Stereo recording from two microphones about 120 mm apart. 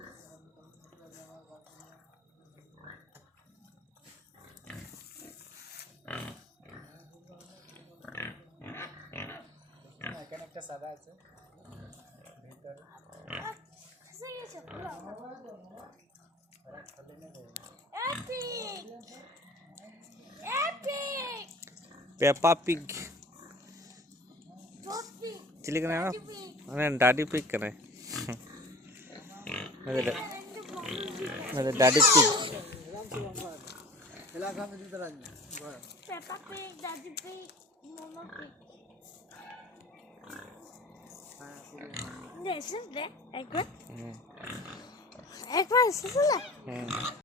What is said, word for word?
এখানে একটা সাদা আছে ভিতরে সই আছে পুরো এপিক এপিক পেপা পিগ चिली कने ना अरे डैडी पिग कने मेरे मेरे डैडी पिग इलाका में इधर आ Peppa pig daddy pig momo pig हां this is the एक बार एक बार सुन ले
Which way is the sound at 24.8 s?
30° right (ahead or behind).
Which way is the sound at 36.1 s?
20° left (ahead or behind).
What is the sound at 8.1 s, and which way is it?
Pig, 20° left (ahead or behind).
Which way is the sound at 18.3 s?
25° right (ahead or behind).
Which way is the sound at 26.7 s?
20° right (ahead or behind).